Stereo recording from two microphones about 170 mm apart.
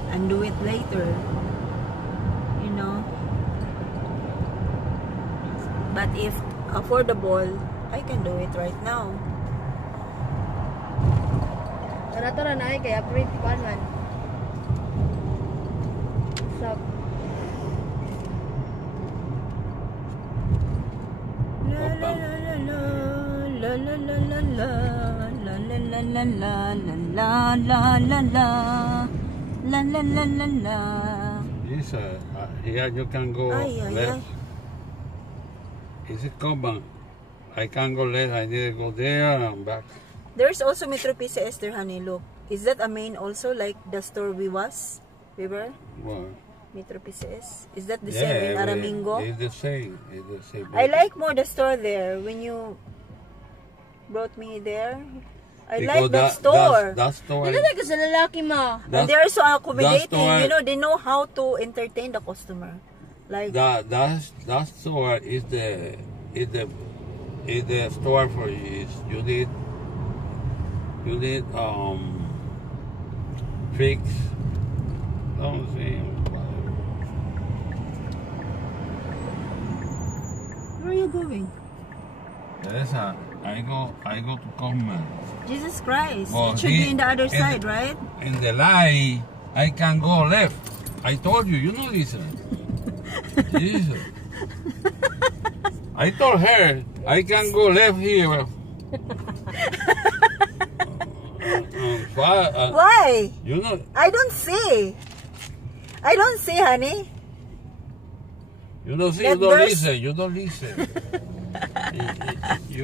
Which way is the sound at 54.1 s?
5° right (ahead or behind).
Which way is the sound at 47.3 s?
15° right (ahead or behind).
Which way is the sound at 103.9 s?
15° right (ahead or behind).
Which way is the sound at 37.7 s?
60° left (ahead or behind).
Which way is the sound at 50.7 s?
10° right (ahead or behind).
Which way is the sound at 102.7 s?
15° right (ahead or behind).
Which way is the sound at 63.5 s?
50° left (ahead or behind).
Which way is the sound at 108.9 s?
55° left (ahead or behind).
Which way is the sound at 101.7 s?
45° left (ahead or behind).